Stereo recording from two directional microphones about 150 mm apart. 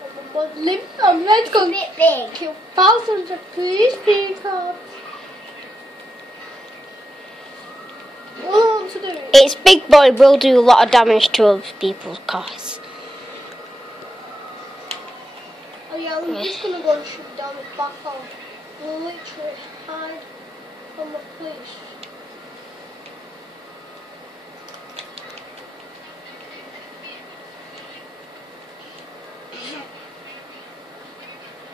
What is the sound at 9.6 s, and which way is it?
A woman's voice, centre (ahead or behind).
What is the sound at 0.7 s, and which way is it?
A woman's voice, 30° right (ahead or behind).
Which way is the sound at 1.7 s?
10° left (ahead or behind).